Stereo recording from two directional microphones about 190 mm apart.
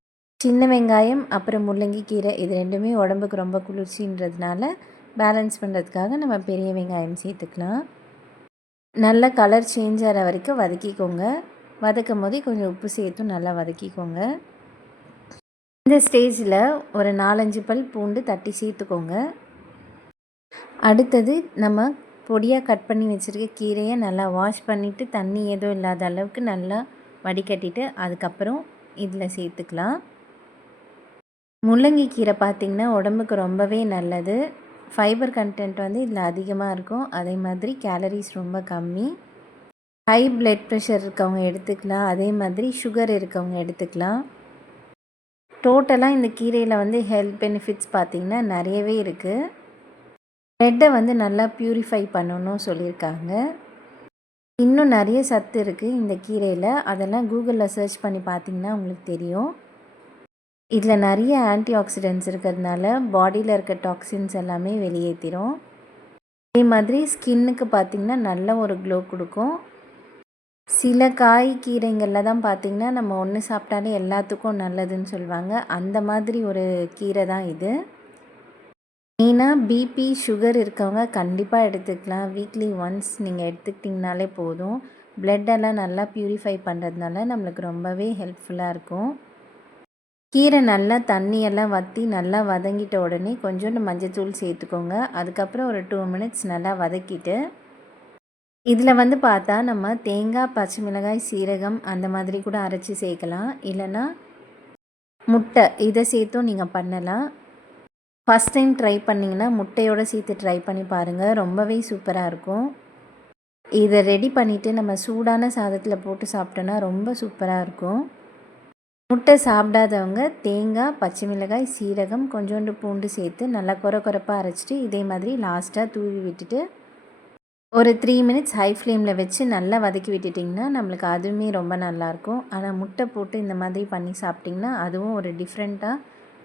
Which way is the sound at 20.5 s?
20° left (ahead or behind).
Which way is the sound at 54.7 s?
10° left (ahead or behind).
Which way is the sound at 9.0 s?
20° left (ahead or behind).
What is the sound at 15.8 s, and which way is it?
Speech, 10° left (ahead or behind).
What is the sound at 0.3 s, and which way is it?
Speech, 15° left (ahead or behind).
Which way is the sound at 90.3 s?
15° left (ahead or behind).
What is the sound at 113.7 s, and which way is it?
Speech, 15° left (ahead or behind).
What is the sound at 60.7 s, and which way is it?
A woman's voice, 15° left (ahead or behind).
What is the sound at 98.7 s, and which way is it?
A woman's voice, 15° left (ahead or behind).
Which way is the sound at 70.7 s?
15° left (ahead or behind).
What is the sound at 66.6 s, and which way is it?
A woman's voice, 15° left (ahead or behind).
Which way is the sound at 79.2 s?
20° left (ahead or behind).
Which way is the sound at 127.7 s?
15° left (ahead or behind).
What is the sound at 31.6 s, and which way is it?
Speech, 10° left (ahead or behind).